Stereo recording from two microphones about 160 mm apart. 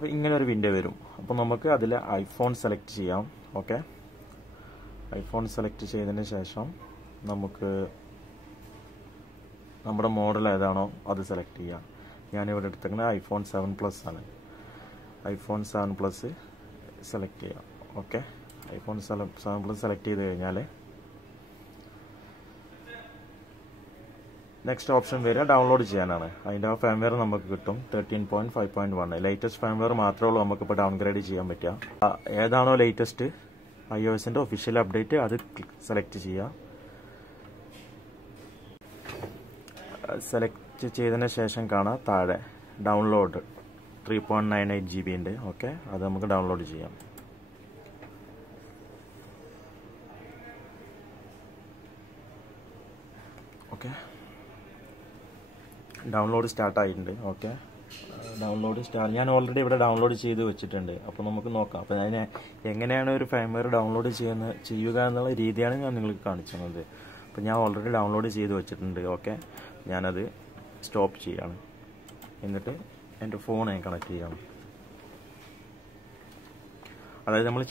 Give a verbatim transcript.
ഇങ്ങനെ ഒരു വിൻഡോ വരും. അപ്പോൾ നമുക്ക് അതിൽ ഐഫോൺ സെലക്ട് ചെയ്യാം. ഓക്കെ, ഐഫോൺ സെലക്ട് ചെയ്തതിന് ശേഷം നമുക്ക് നമ്മുടെ മോഡൽ ഏതാണോ അത് സെലക്ട് ചെയ്യാം. ഞാനിവിടെ എടുത്തേക്കുന്നത് ഐഫോൺ സെവൻ പ്ലസ് ആണ്. ഐഫോൺ സെവൻ പ്ലസ് സെലക്ട് ചെയ്യാം. Okay, iPhone seven plus select ചെയ്ത് കഴിഞ്ഞാൽ നെക്സ്റ്റ് ഓപ്ഷൻ വരിക ഡൗൺലോഡ് ചെയ്യാനാണ്. അതിൻ്റെ ആ ഫേംവെയർ നമുക്ക് കിട്ടും thirteen point five point one. Latest firmware മാത്രമേ ഉള്ളൂ നമുക്കിപ്പോൾ ഡൗൺഗ്രേഡ് ചെയ്യാൻ പറ്റുക. ഏതാണോ ലേറ്റസ്റ്റ് ഐ ഒ എസിൻ്റെ ഒഫീഷ്യൽ അപ്ഡേറ്റ് അത് സെലക്ട് ചെയ്യുക. സെലക്ട് ചെയ്തതിന് ശേഷം കാണാം താഴെ download three point nine eight G B ഉണ്ട്. ഓക്കെ, അത് നമുക്ക് ഡൗൺലോഡ് ചെയ്യാം. Okay, download സ്റ്റാർട്ടായിട്ടുണ്ട്. Okay, download start ഞാൻ ഓൾറെഡി ഇവിടെ ഡൗൺലോഡ് ചെയ്ത് വെച്ചിട്ടുണ്ട്. അപ്പോൾ നമുക്ക് നോക്കാം. അപ്പോൾ ഞാൻ എങ്ങനെയാണ് ഒരു ഫേംവെയർ ഡൗൺലോഡ് ചെയ്യുന്ന ചെയ്യുക എന്നുള്ള രീതിയാണ് ഞാൻ നിങ്ങൾക്ക് കാണിച്ചു തന്നത്. അപ്പോൾ ഞാൻ ഓൾറെഡി ഡൗൺലോഡ് ചെയ്ത് വെച്ചിട്ടുണ്ട്. ഓക്കെ, ഞാനത് സ്റ്റോപ്പ് ചെയ്യാണ്. എന്നിട്ട് എൻ്റെ ഫോൺ ഞാൻ കണക്ട് ചെയ്യണം. അതായത് നമ്മൾ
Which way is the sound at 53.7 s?
20° left (ahead or behind).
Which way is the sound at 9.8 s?
20° left (ahead or behind).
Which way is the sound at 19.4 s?
20° left (ahead or behind).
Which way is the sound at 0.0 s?
25° left (ahead or behind).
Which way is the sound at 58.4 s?
40° left (ahead or behind).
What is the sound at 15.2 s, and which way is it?
Speech, 20° left (ahead or behind).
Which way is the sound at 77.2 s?
15° left (ahead or behind).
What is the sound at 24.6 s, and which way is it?
A man's voice, 20° left (ahead or behind).